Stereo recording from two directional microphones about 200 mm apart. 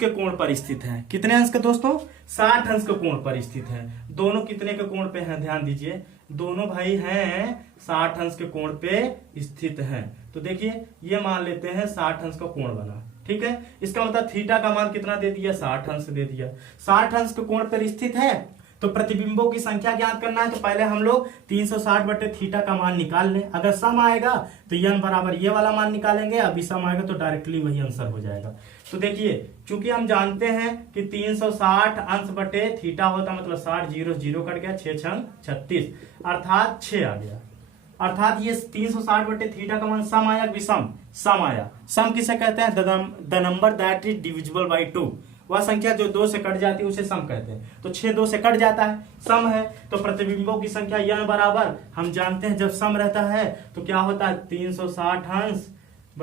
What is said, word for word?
के कोण पर स्थित है। कितने अंश के दोस्तों? साठ अंश के कोण पर स्थित है। दोनों कितने के कोण पे हैं? ध्यान दीजिए, दोनों भाई हैं साठ अंश के कोण पे स्थित हैं। तो देखिए ये मान लेते हैं साठ अंश का कोण बना, ठीक है। इसका मतलब थीटा का मान कितना दे दिया? साठ अंश दे दिया। साठ अंश के कोण पर स्थित है तो प्रतिबिंबों की संख्या ज्ञात करना है। तो पहले हम लोग तीन सौ साठ बटे थीटा का मान निकाल लें। अगर सम आएगा तो यन बराबर ये वाला मान निकालेंगे, अभी सम आएगा तो डायरेक्टली वही आंसर हो जाएगा। तो देखिए चूंकि हम जानते हैं कि तीन सौ साठ अंश बटे थीटा होता, मतलब साठ जीरो जीरो कट गया, छह छंग छत्तीस, अर्थात छह आ गया। अर्थात ये तीन सौ साठ बटे थीटा का मान सम आया, विषम सम आया। सम किसे कहते हैं? The number that is divisible by two, वह संख्या जो दो से कट जाती है उसे सम कहते हैं। तो छह दो से कट जाता है, सम है। तो प्रतिबिंबों की संख्या यन बराबर हम जानते हैं जब सम रहता है तो क्या होता है? तीन सौ साठ अंश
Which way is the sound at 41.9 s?
15° right (ahead or behind).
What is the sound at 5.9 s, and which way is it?
A man's voice, 5° right (ahead or behind).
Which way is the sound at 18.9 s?
25° right (ahead or behind).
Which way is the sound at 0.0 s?
5° right (ahead or behind).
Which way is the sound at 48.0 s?
10° right (ahead or behind).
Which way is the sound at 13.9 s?
10° right (ahead or behind).